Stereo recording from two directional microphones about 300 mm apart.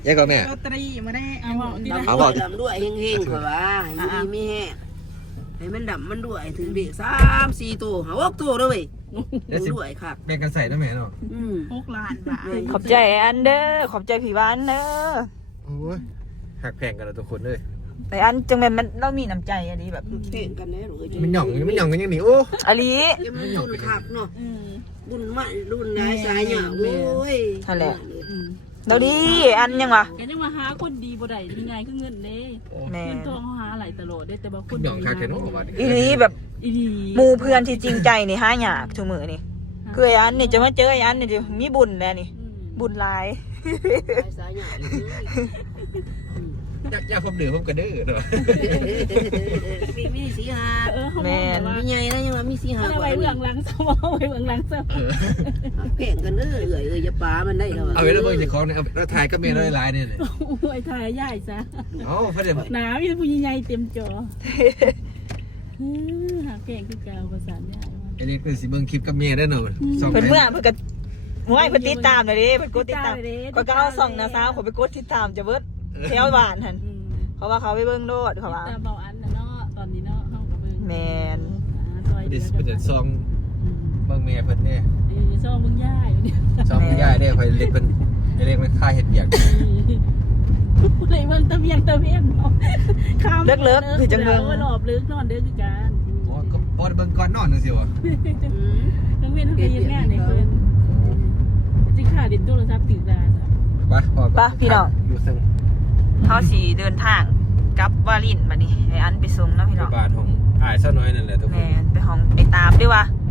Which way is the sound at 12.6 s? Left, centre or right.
Left.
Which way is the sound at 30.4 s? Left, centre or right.
Centre.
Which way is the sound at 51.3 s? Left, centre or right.
Centre.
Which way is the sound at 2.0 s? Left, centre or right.
Right.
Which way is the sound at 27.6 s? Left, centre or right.
Centre.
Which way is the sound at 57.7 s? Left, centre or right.
Right.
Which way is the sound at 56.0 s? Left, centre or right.
Centre.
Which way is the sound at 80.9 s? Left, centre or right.
Centre.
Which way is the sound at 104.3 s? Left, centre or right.
Centre.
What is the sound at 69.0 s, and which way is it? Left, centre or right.
Speech, right.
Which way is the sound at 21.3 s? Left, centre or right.
Centre.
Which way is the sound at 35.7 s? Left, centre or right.
Centre.